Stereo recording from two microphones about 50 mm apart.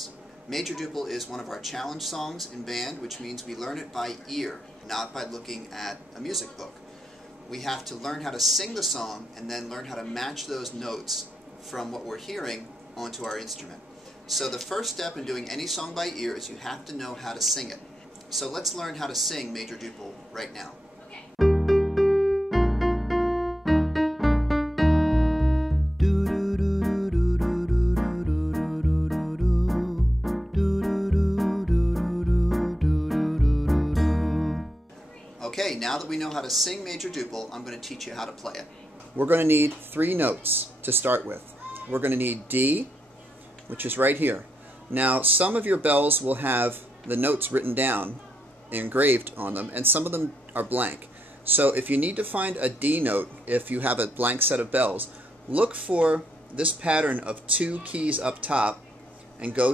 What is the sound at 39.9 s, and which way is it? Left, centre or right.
Speech, right.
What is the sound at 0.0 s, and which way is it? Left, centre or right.
Speech, centre.